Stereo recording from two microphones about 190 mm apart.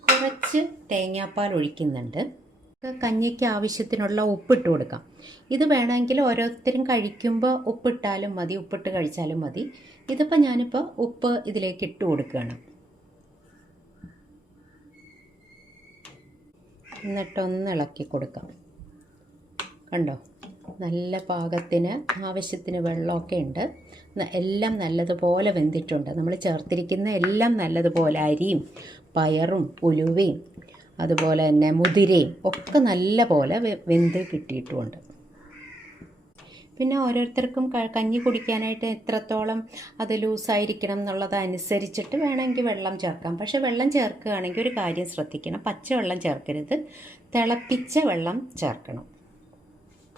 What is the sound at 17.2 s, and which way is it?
Speech, 20° right (ahead or behind).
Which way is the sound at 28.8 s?
25° right (ahead or behind).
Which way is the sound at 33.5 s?
20° right (ahead or behind).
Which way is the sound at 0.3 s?
40° right (ahead or behind).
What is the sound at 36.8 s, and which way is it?
Speech, 15° right (ahead or behind).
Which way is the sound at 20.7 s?
25° right (ahead or behind).